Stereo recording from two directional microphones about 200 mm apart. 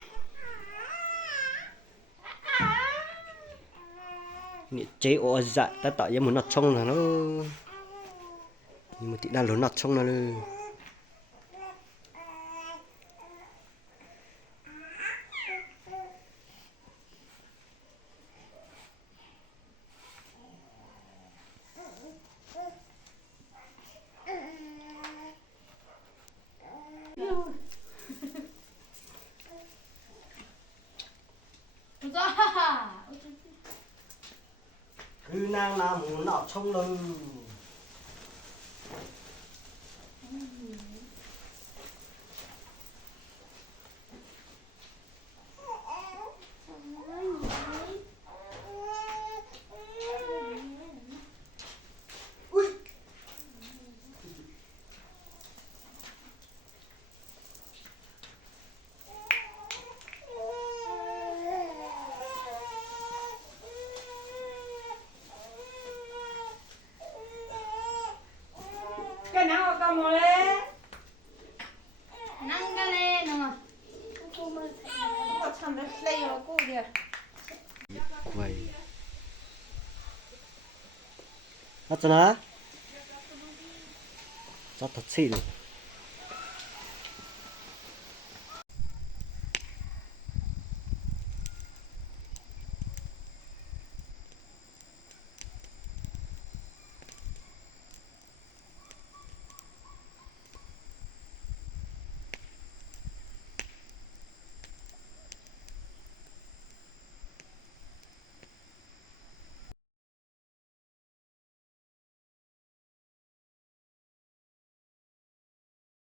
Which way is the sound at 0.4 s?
40° left (ahead or behind).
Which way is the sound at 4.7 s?
5° left (ahead or behind).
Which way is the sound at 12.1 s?
40° left (ahead or behind).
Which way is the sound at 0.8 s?
40° left (ahead or behind).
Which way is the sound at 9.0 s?
15° left (ahead or behind).